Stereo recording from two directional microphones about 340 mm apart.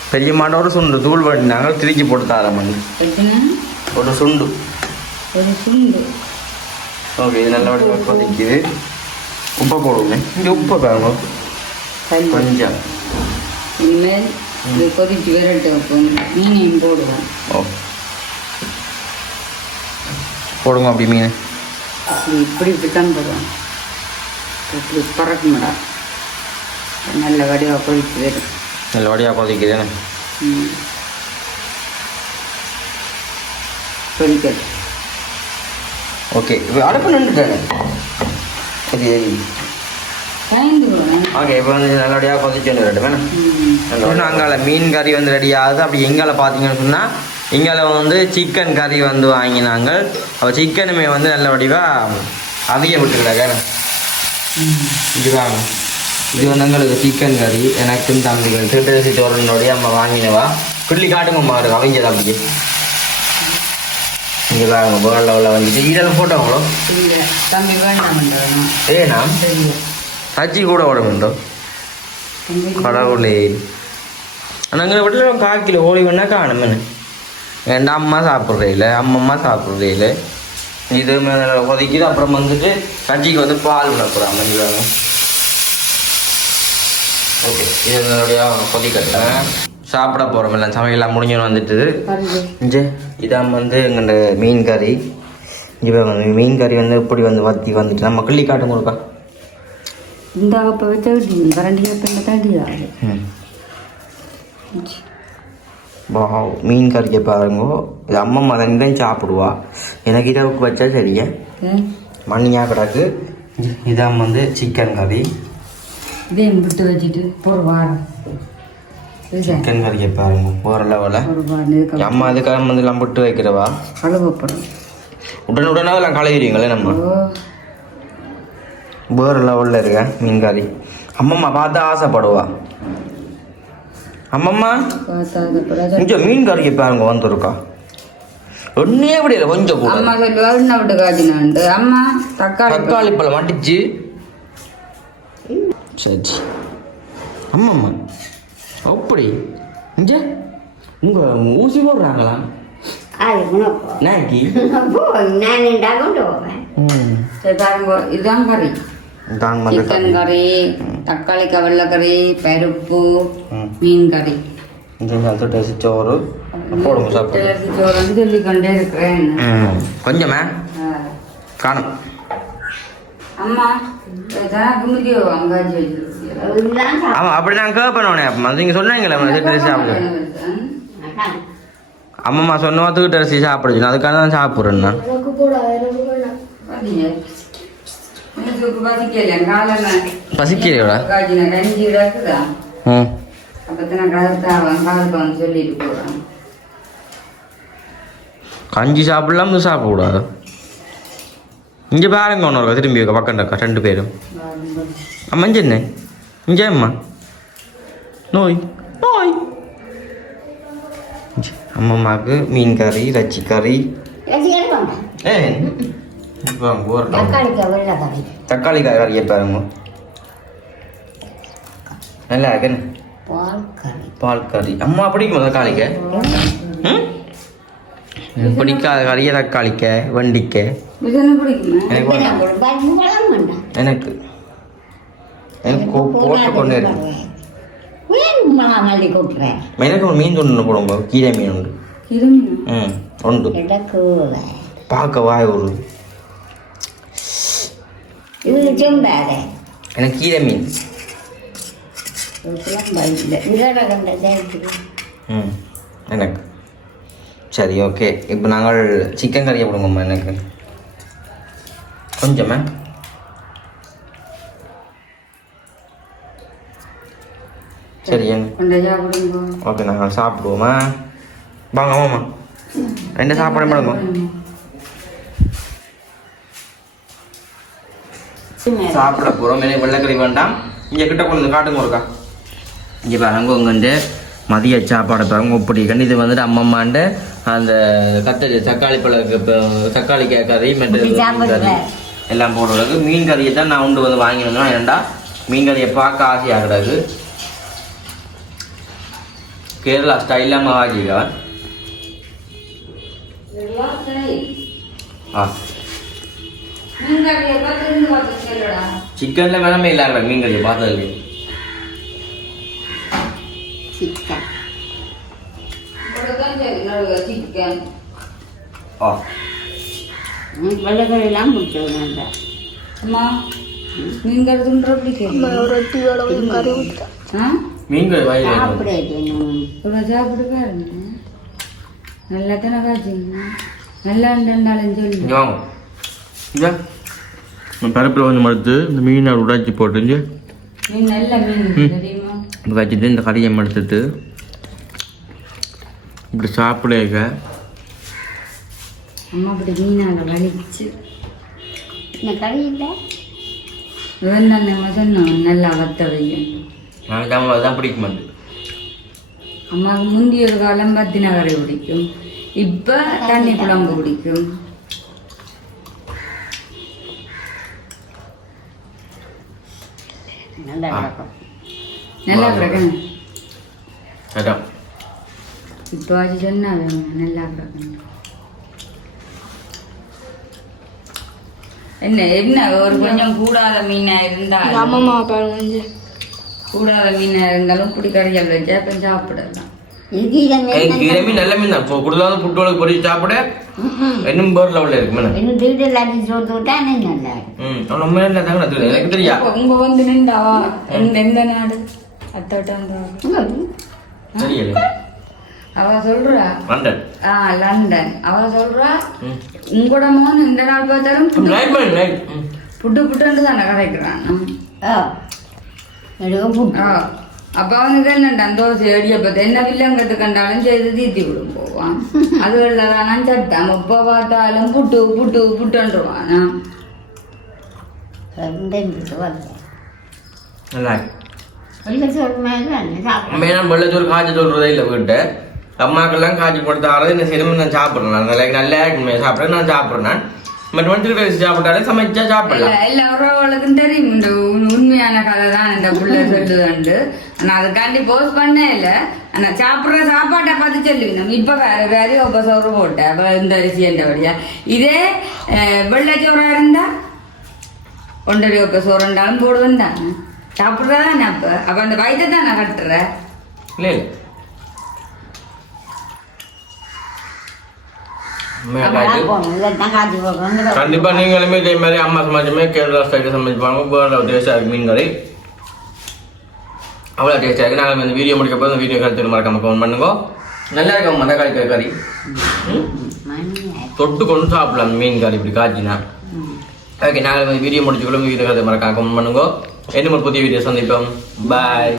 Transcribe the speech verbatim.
பெரியம்மாட்ட ஒரு சுண்டு தூள் பண்ணினாங்க திரிச்சு போட்டு தாரமண்ணு ஒரு சுண்டு ஒரு சுண்டு ஓகே இது நல்லபடியாக கொதிக்குது. உப்பை போடுங்க இங்கே உப்பை பாருங்க கொஞ்சம் இனிமேல் இது கொதிச்சு விரட்டு மீனையும் போடுவோம். ஓ போடுங்க அப்படி மீன் இப்படி இப்படி தான் போடுவோம் இப்படி பறக்கும்டா நல்ல வடிவாக கொதிச்சு வரும் நல்ல வடிவாக கொதிக்குது ம் கொதிக்கிறது. ஓகே இப்போ அடுப்பு நின்றுட்டாங்க சரி ஓகே இப்போ வந்து நல்லபடியாக கொதிச்சு ரெண்டு வேணும். அங்கால மீன் கறி வந்து ரெடி ஆகுது. அப்படி எங்கால பார்த்தீங்கன்னு சொன்னால் இங்கால வந்து சிக்கன் கறி வந்து வாங்கினாங்க. அப்போ சிக்கனுமே வந்து நல்ல வடிவாக அவிய விட்டுருக்காங்க. இதுதாங்க இது வந்து எங்களுக்கு சிக்கன் கறி எனக்கும் தம்பிகள் திருட்டரசி தோரனுடைய நம்ம வாங்கினவா கிள்ளி காட்டுங்க மாடு அவிஞ்சது அப்படியே இங்கே பாருங்க போர் லெவலில் வந்துட்டு இதெல்லாம் போட்டோங்களோ தம்பி வேண்டாம் ஏண்ணா தச்சி கூட ஓட வேண்டும் கடவுளே நாங்கள் வீட்டில் கால் கிலோ ஓடி வேணா காணுமே என் அம்மா சாப்பிட்றே இல்லை அம்மம்மா சாப்பிட்றே இல்லை இது உதைக்குது. அப்புறம் வந்துட்டு கஞ்சிக்கு வந்து பால் விளக்குறாங்க மஞ்சள். ஓகே இது என்னுடைய கொதிக்கட்டேன் சாப்பிட போகிறோம் இல்லை சமையலாம் முடிஞ்சுன்னு வந்துட்டு இங்கே இதான் வந்து எங்கள்ட மீன் கறி. இப்போ மீன் கறி வந்து இப்படி வந்து வத்தி வந்துட்டு நம்ம கிள்ளி காட்டும் கொடுக்கா இந்த அப்போ வச்சு தண்டியா ம் வா மீன் கறியை பாருங்க இது அம்மா தண்ணி தான் சாப்பிடுவா எனக்கு இதவுக்கு வச்சா சரியா மண்ணியாக கிடக்கு. இதான் வந்து சிக்கன் கறி இதே விட்டு வச்சுட்டு ஒரு வாரம் சிக்கன் கறியை பாருங்க போகிற லெவலில் அம்மா அதுக்காக வந்து எல்லாம் விட்டு வைக்கிறவா கழுவப்படும் உடனுடனே எல்லாம் கழுவிடுவீங்களே நம்ம வேறு லெவலில் இருக்க மீன் கறி. அம்மம்மா பார்த்து ஆசைப்படுவா அம்மம்மா கொஞ்சம் மீன் கறிக்கு பாருங்க வந்துருக்கா ஒன்னே விடையில கொஞ்சம் கூட அம்மா தக்காளி பழம் அடிச்சு சரி அம்மம்மா அப்படி இங்க உங்க ஊசி போடுறாங்களா இதுதான் கறி சிக்கன் கறி தக்காளி கவலை கறி பருப்பு மீன் கறி சோறு சோறு வந்து சொல்லிக்கொண்டே இருக்கிறேன் கொஞ்சமா காணும் அம்மா ஆமா அப்படி நான் கேட்பேன் நீங்க சொன்னீங்களே அம்மா சொன்ன வாத்துக்கிட்ட அரிசி சாப்பிடுச்சு அதுக்காக தான் சாப்பிட்றேன் நான் பசிக்கலையோட ம் கஞ்சி சாப்பிடலாம் சாப்பிடக்கூடாது. இங்கே பாருங்க ஒன்று திரும்பி வைக்க பக்கம் ரெண்டு பேரும் அம்மா என்ன இங்கே அம்மா நோய் நோய் அம்மம்மாவுக்கு மீன் கறி ரச்சி கறி ஏ தக்காளி கறியை பாருங்க நல்லா இருக்கு பால் கறி அம்மா பிடிக்குமா தக்காளிக்க பிடிக்காத கறியை தக்காளிக்க வண்டிக்க எனக்கு எனக்கு போட்டு கொண்டே இருக்கு எனக்கு ஒரு மீன் துண்டு போடுங்க கீரை மீன் உண்டு ம் உண்டு பார்க்க வாய் ஒரு எனக்கு கீரை மீன் ம் எனக்கு சரி ஓகே. இப்போ நாங்கள் சிக்கன் கறியை போடுங்கம்மா எனக்கு கொஞ்சமா சரி ஓகே நாங்கள் சாப்பிடுவோமா? வாங்க ஆமாம்மா ரெண்டு சாப்பாடு மேடம். சாப்பிட போகிறோம். மேலே வெள்ளைக்கறி வேண்டாம். இங்கே கிட்ட கொண்டு காட்டுங்க ஒருக்கா. இங்கே பாருங்க உங்கண்டு மதிய சாப்பாடை பாருங்க இப்படி கண்டு. இது வந்துட்டு அம்மம்மாண்டு அந்த கத்தரி தக்காளி பழ தக்காளிக்காய் கறி மற்ற கறி எல்லாம் போடுறது. மீன் கறியை தான் நான் உண்டு வந்து வாங்கினோம்னா ஏன்டா மீன் கறியை பார்க்க ஆசையாக கிடக்கு. கேரளா ஸ்டைலாக வாங்கிக்கா. ஆ சிக்கன்ல வேணாமே இல்லாத மீன் கறியை பார்த்தது வெள்ளைக்கறியெல்லாம் பிடிச்சது. மீன் கறி மீன் கறி சாப்பிடுங்க நல்லா தானே காய்ச்சிங்க. நல்லா இருந்தாலும் சொல்லி பருப்பில் கொஞ்சம் மறுத்து இந்த மீனை உடைச்சி போட்டுங்க. மீன் நல்ல மீன் தெரியுமா? வச்சுட்டு இந்த கறியை மடுத்துட்டு இப்படி சாப்பிடுங்க. அம்மா அப்படி மீனால வலிச்சு இந்த கறி இல்லை வேண்டாம் நம்ம சொன்னோம் நல்லா வத்த வையும். நாளைக்கு அம்மா தான் பிடிக்க மாட்டேன். அம்மாவுக்கு முந்தைய ஒரு காலம் பத்தின கறி பிடிக்கும். இப்போ தண்ணி குழம்பு பிடிக்கும். நல்லா கிடக்கும். நல்லா கிடக்கும். இப்போ அது சொன்னா நல்லா கிடக்கும். என்ன என்ன ஒரு கொஞ்சம் கூடாத மீனா இருந்தாலும் அம்மா பாருங்க கூடாத மீனா இருந்தாலும் இப்படி கறிகள் வச்சா அப்போ சாப்பிடலாம். நல்ல மீன் தான் கூடுதலாக புட்டோளுக்கு பொறிச்சு சாப்பிட இன்னும் பேர் லெவலில் இருக்கு. எனக்கு தெரியா உங்க வந்து நின்றாவா எந்த நாடு அத்தோட்டாங்க அவ சொல்றா லண்டன். ஆ லண்டன் அவ சொல்றா உங்களோட மோன் இந்த நாள் பார்த்தாலும் புட்டு புட்டுன்னு தானே கதைக்கிறான். அப்போ அவனுக்கு என்னண்டா தோசை எடியப்பத்தை என்ன வில்லங்கத்து கண்டாலும் செய்து தீர்த்தி விடும் போவான். அது தானா சட்டம். எப்போ பார்த்தாலும் புட்டு புட்டு புட்டுன்றுவானா. வெள்ளச்சோறு காய்ச்சி சொல்றதே இல்லை வீட்டை. அம்மாக்கெல்லாம் காய்ச்சி போட்டு ஆறது என்ன செய்யணும் நான் சாப்பிட்றேன். நல்லா நல்லா சாப்பிட்றேன் நான் சாப்பிட்றேன். மற்ற மனுஷன் சாப்பிட்டாலே சமைச்சா சாப்பிடலாம். எல்லாருக்கும் தெரியும் இந்த உண்மையான கதை தான் இந்த புள்ள சொல்லுதாண்டு. நான் அதுக்காண்டி போஸ்ட் பண்ணே இல்லை. ஆனால் சாப்பிட்ற சாப்பாட்டை பார்த்து சொல்லுவேன். இப்போ வேற வேறு ஒப்ப சோறு போட்டேன் அப்போ இந்த அரிசி என்றபடியா. இதே வெள்ளைச்சோறாக இருந்தா ஒன்றரை ஒப்ப சோறு இருந்தாலும் போடுவேன் தானே. சாப்பிட்றதானே அப்போ அப்போ அந்த வயிற்றை தான் நான் கட்டுறேன். இல்லை கண்டிப்பா நீங்களுமே இதே மாதிரி அம்மா சமைச்சுமே கேரளா ஸ்டைல சமைச்சுப்பாங்க. வேற டேஸ்டா இருக்கு மீன் கறி. அவ்வளோ டேஸ்டா இருக்கு. நாங்கள் இந்த வீடியோ முடிக்க போது வீடியோ கருத்து மறக்காம கமெண்ட் பண்ணுங்க. நல்லா இருக்கும் அந்த காய் கறி தொட்டு கொண்டு சாப்பிடலாம் மீன் கறி இப்படி காய்ச்சினா. ஓகே நாங்கள் வீடியோ முடிச்சுக்கொள்ளும். வீடியோ கருத்து மறக்காம கமெண்ட் பண்ணுங்க. என்ன புதிய வீடியோ சந்திப்போம். பாய்.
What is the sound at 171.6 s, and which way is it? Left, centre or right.
A man's voice, centre.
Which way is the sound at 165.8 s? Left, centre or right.
Centre.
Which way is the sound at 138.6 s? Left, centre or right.
Centre.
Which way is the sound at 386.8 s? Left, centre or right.
Left.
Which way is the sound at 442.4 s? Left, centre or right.
Left.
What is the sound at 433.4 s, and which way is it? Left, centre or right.
A man's voice, centre.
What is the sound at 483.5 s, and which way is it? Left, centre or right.
A man's voice, centre.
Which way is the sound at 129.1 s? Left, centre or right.
Centre.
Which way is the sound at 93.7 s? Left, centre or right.
Centre.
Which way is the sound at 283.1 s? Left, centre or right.
Centre.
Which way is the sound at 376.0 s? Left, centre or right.
Left.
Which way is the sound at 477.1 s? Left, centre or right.
Centre.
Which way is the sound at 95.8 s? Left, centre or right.
Centre.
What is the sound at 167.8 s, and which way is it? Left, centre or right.
A man's voice, centre.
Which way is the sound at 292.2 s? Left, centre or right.
Centre.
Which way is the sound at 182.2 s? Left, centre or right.
Centre.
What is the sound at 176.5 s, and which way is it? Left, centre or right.
A man's voice, centre.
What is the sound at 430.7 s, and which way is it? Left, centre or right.
A man's voice, centre.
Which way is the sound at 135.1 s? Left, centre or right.
Centre.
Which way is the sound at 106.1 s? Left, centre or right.
Centre.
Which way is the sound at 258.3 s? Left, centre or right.
Centre.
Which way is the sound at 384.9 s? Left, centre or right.
Centre.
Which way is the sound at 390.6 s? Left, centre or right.
Centre.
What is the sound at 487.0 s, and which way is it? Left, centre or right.
A man's voice, centre.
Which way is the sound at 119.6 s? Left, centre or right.
Centre.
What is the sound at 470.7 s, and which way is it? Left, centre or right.
A man's voice, centre.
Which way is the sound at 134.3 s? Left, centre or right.
Centre.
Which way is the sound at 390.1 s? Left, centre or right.
Centre.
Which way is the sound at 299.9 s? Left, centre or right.
Centre.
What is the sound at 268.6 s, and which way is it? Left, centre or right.
Speech, left.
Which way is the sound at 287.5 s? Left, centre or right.
Centre.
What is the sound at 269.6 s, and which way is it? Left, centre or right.
A man's voice, centre.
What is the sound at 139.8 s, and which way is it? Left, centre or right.
A man's voice, centre.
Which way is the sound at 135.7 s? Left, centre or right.
Centre.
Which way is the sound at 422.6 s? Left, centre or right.
Left.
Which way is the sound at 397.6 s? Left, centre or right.
Centre.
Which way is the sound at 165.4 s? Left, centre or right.
Left.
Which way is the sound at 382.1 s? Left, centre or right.
Left.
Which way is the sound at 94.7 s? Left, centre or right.
Left.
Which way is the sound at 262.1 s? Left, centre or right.
Centre.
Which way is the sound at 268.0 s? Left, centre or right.
Centre.